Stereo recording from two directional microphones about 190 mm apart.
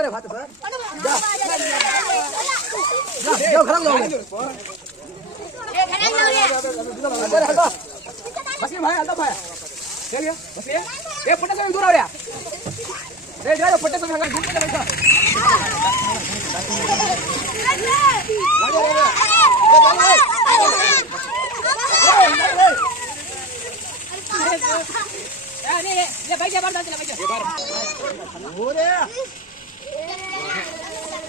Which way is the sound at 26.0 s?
30° left (ahead or behind).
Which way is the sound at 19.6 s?
35° left (ahead or behind).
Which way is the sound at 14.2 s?
55° left (ahead or behind).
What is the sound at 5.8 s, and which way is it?
Speech, 70° left (ahead or behind).